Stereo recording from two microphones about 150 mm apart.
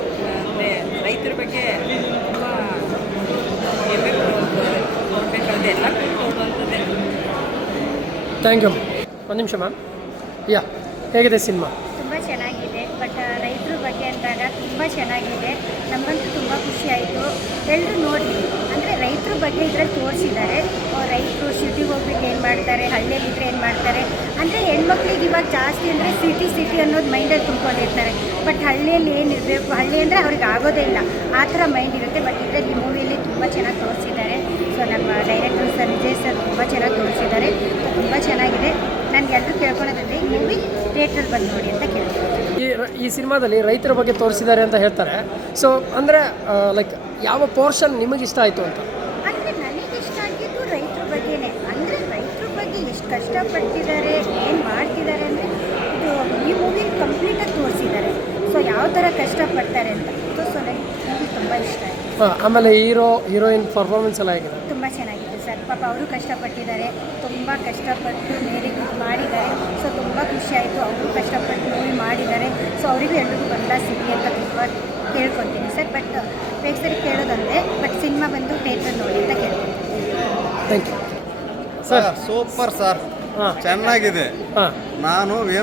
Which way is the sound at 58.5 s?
15° right (ahead or behind).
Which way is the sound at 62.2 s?
25° right (ahead or behind).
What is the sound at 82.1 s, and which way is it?
Speech, 30° right (ahead or behind).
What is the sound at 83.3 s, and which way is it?
A man's voice, 20° right (ahead or behind).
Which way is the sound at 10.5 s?
25° right (ahead or behind).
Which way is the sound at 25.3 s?
10° right (ahead or behind).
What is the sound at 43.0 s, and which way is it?
A woman's voice, 15° right (ahead or behind).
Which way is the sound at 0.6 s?
20° right (ahead or behind).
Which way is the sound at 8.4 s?
25° right (ahead or behind).